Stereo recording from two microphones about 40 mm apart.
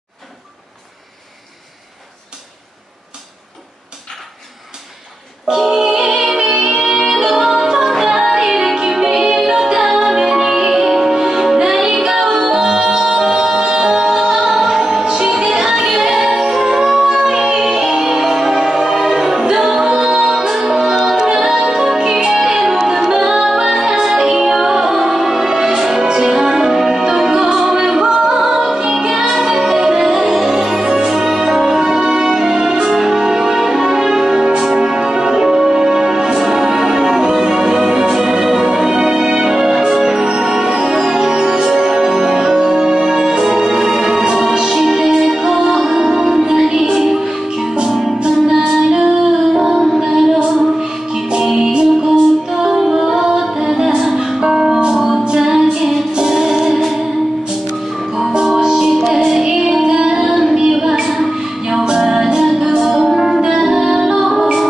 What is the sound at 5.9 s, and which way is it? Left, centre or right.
Music, right.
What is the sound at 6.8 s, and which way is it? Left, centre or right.
Music, centre.